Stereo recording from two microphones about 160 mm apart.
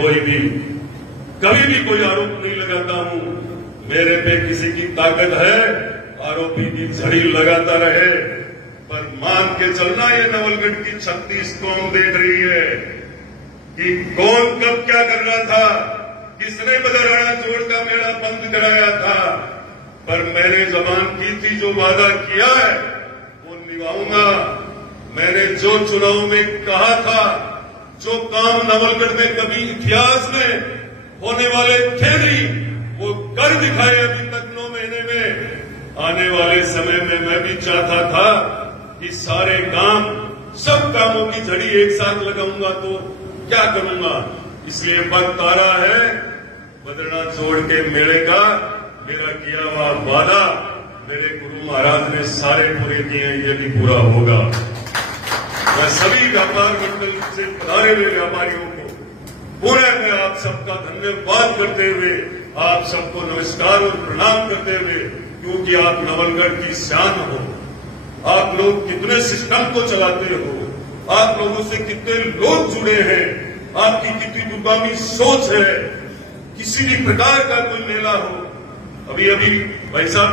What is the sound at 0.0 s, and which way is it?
Music, 40° left (ahead or behind).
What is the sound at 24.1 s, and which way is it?
A man's voice, 30° left (ahead or behind).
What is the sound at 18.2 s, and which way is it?
Music, 30° left (ahead or behind).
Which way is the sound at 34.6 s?
45° left (ahead or behind).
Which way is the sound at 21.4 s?
30° left (ahead or behind).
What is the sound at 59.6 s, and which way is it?
Music, 30° left (ahead or behind).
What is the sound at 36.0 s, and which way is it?
A man's voice, 45° left (ahead or behind).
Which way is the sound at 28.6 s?
35° left (ahead or behind).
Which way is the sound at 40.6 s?
40° left (ahead or behind).